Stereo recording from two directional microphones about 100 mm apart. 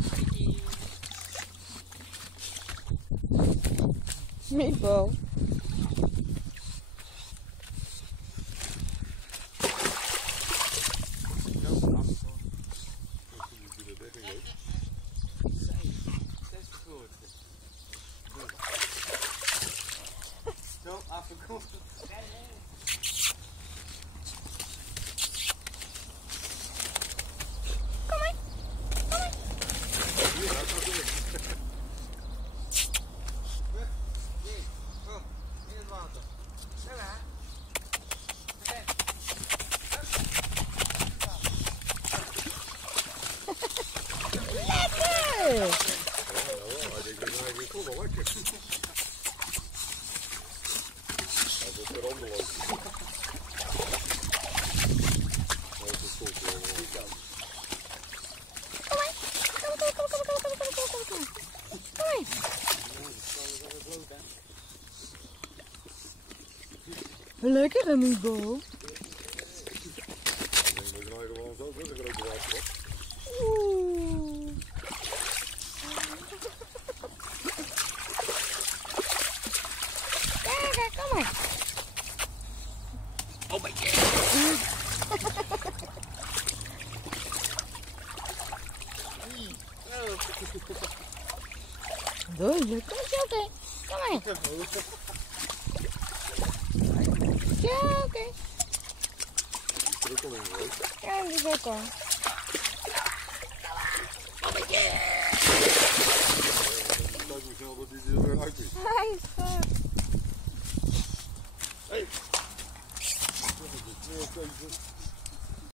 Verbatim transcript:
Meatball. Lekker hè, Meatball? Oeh. Kijk, kom maar. Oh my god. Doei, lekker zoeken. Kom maar. Ja, oké. Okay. Ja, die is ook al. Kijk hoe snel dat hij er weer uit is. Hij is gaaf. Hé!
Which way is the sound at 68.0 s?
15° left (ahead or behind).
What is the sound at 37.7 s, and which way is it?
Chicken, 5° right (ahead or behind).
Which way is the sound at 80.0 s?
Centre (ahead or behind).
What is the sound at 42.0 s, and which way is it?
Boat, 15° left (ahead or behind).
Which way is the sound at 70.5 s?
35° left (ahead or behind).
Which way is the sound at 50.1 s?
25° left (ahead or behind).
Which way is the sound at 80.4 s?
10° right (ahead or behind).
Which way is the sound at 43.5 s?
5° right (ahead or behind).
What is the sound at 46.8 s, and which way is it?
Boat, centre (ahead or behind).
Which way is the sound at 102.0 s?
25° left (ahead or behind).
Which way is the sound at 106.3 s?
20° left (ahead or behind).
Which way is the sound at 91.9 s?
10° left (ahead or behind).